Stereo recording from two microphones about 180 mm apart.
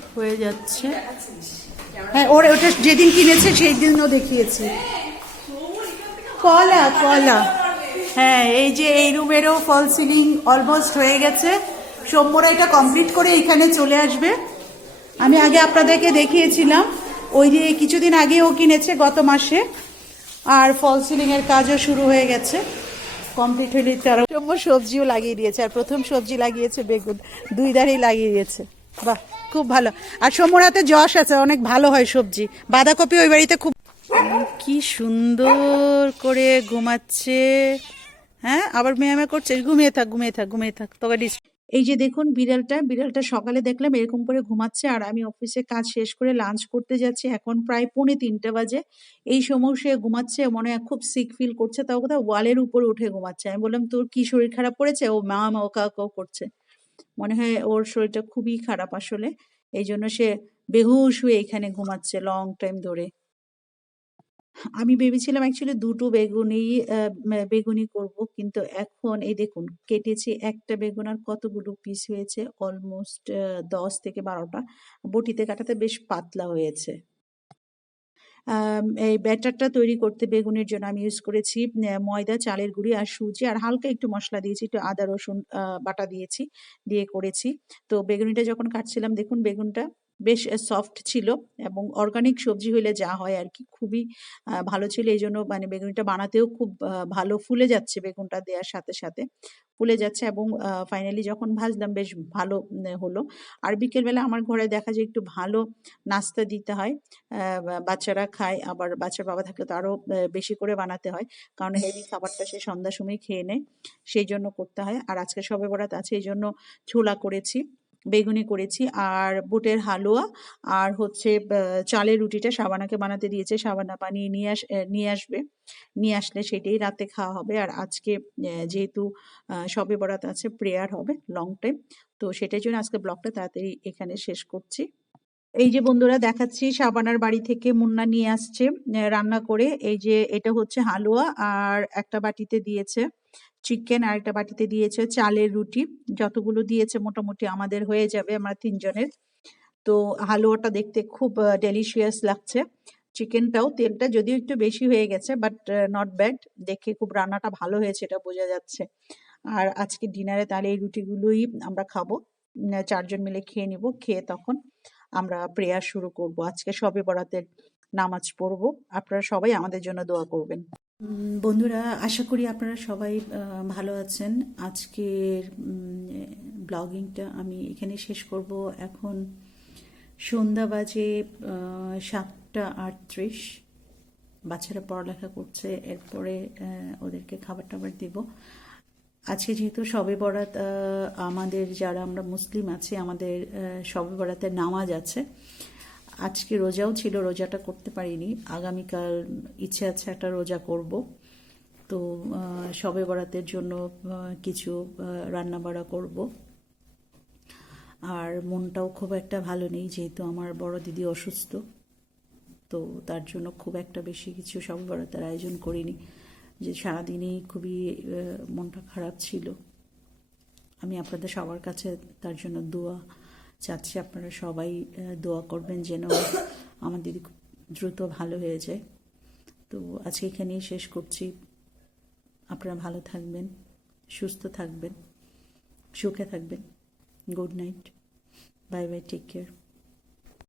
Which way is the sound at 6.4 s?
10° right (ahead or behind).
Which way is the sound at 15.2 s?
20° right (ahead or behind).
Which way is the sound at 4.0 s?
20° left (ahead or behind).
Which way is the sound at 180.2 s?
5° right (ahead or behind).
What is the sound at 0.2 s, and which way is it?
Speech, centre (ahead or behind).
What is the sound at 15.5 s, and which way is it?
Speech, 5° left (ahead or behind).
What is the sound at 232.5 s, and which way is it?
Speech, centre (ahead or behind).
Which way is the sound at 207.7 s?
Centre (ahead or behind).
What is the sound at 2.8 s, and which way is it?
Speech, 5° right (ahead or behind).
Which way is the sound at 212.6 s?
Centre (ahead or behind).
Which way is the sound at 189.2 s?
Centre (ahead or behind).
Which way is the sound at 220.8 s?
Centre (ahead or behind).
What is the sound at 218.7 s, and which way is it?
Speech, centre (ahead or behind).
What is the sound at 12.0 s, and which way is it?
Speech, 15° left (ahead or behind).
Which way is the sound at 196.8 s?
5° left (ahead or behind).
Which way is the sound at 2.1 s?
10° left (ahead or behind).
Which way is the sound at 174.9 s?
Centre (ahead or behind).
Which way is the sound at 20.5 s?
10° right (ahead or behind).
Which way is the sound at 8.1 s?
10° left (ahead or behind).